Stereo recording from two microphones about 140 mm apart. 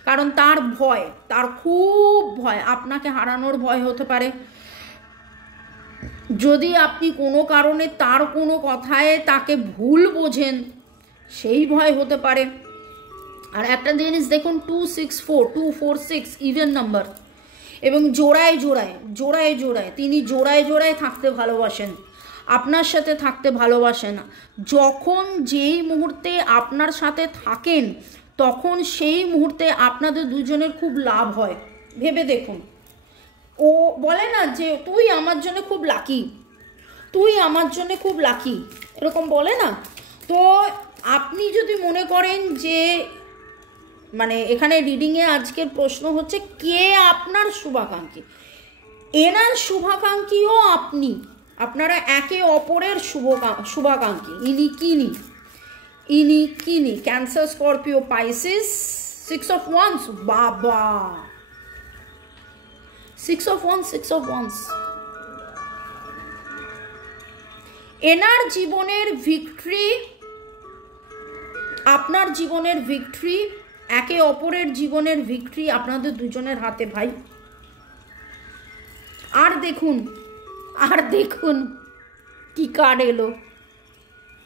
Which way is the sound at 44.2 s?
90° right.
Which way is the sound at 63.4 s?
90° right.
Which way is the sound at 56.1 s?
90° right.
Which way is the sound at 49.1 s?
90° right.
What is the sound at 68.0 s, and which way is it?
Speech, 90° right.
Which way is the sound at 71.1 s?
25° left (ahead or behind).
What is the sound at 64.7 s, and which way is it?
Music, 25° left (ahead or behind).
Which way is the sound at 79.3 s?
70° right (ahead or behind).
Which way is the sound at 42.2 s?
90° right.